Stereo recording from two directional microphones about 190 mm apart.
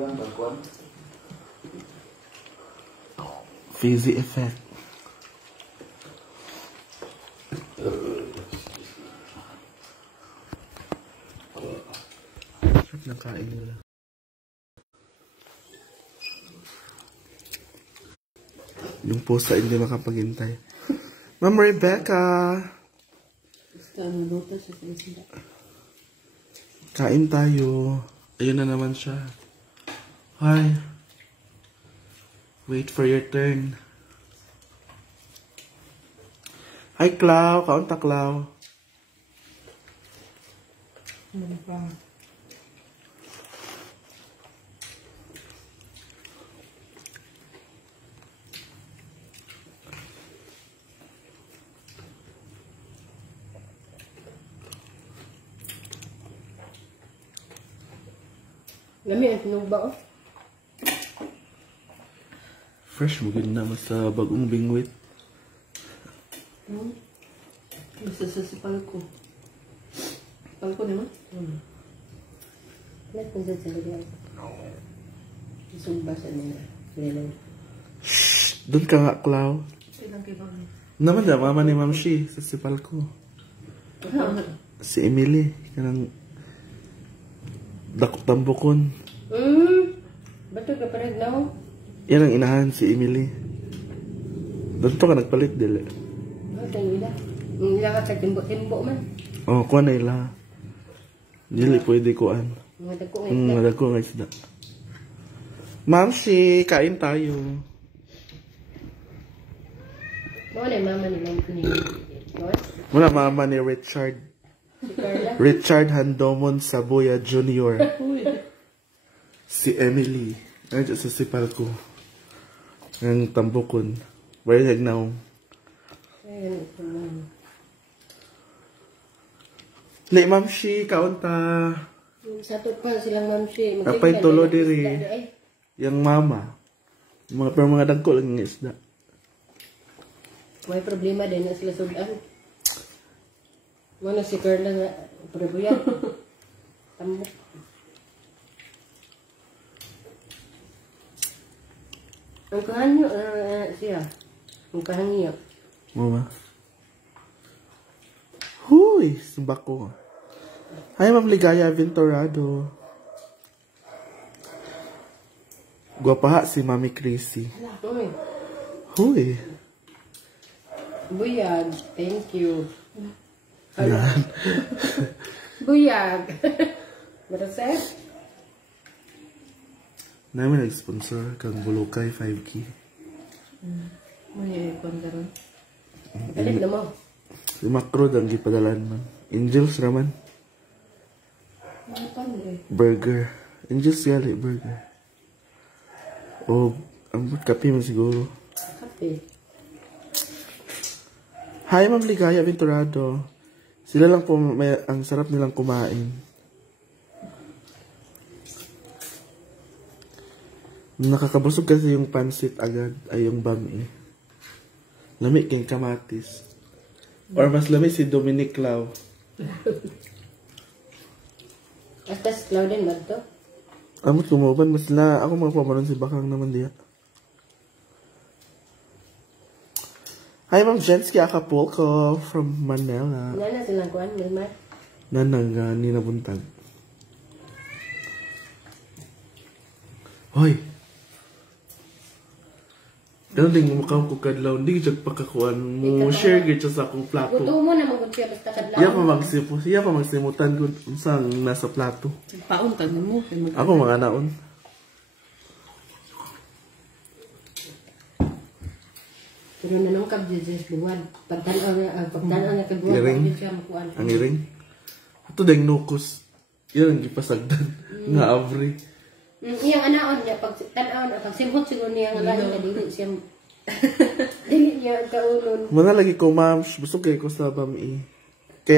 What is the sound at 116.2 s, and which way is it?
Speech, 15° right (ahead or behind).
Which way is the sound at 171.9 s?
Centre (ahead or behind).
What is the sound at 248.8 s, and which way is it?
Speech, 15° right (ahead or behind).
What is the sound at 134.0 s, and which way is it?
Speech, 15° right (ahead or behind).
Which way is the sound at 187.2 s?
10° right (ahead or behind).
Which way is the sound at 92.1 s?
10° right (ahead or behind).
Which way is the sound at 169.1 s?
15° right (ahead or behind).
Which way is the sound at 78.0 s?
15° right (ahead or behind).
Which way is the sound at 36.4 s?
10° right (ahead or behind).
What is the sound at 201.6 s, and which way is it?
Speech, 15° right (ahead or behind).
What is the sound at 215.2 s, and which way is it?
Speech, 20° right (ahead or behind).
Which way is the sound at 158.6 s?
15° right (ahead or behind).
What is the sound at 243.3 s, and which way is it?
Speech, 15° right (ahead or behind).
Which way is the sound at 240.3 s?
15° right (ahead or behind).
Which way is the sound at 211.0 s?
15° right (ahead or behind).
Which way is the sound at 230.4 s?
20° right (ahead or behind).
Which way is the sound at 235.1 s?
10° right (ahead or behind).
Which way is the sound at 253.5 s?
15° right (ahead or behind).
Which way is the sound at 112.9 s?
10° right (ahead or behind).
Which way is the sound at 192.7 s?
15° right (ahead or behind).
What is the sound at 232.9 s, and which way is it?
Speech, 15° right (ahead or behind).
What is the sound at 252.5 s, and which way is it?
Speech, 65° right (ahead or behind).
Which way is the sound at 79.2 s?
10° right (ahead or behind).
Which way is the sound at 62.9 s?
Centre (ahead or behind).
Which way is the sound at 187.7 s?
10° right (ahead or behind).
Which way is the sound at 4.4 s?
15° left (ahead or behind).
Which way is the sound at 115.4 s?
15° right (ahead or behind).